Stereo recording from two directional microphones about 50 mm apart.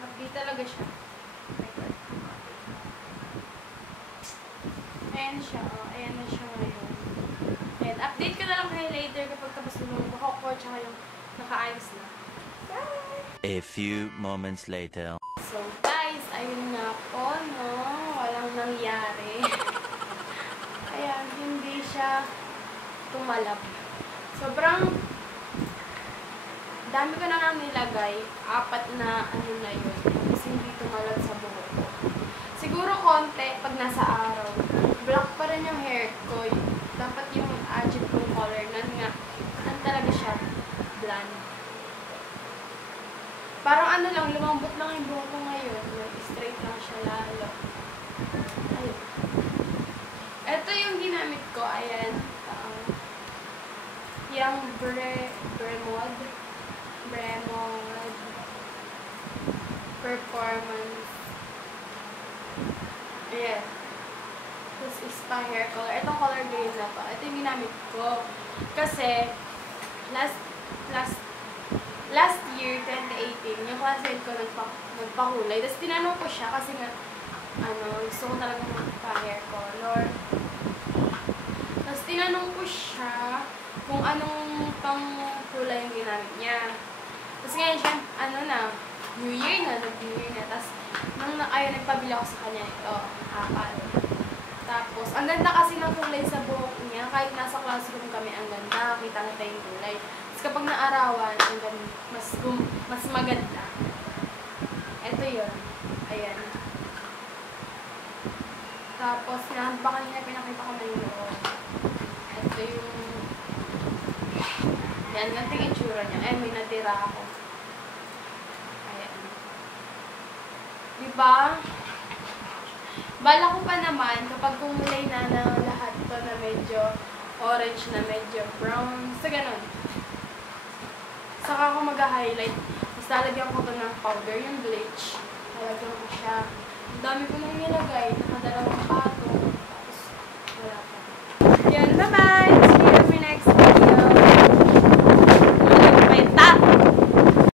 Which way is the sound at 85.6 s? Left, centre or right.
Centre.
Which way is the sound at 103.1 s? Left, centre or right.
Centre.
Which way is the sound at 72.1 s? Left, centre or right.
Centre.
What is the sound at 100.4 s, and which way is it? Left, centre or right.
A woman's voice, centre.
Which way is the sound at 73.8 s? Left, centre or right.
Centre.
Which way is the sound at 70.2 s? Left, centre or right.
Centre.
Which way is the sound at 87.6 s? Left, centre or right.
Centre.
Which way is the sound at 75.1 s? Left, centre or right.
Centre.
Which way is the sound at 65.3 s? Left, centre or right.
Centre.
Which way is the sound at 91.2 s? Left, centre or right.
Centre.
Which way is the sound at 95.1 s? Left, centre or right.
Centre.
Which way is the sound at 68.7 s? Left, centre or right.
Centre.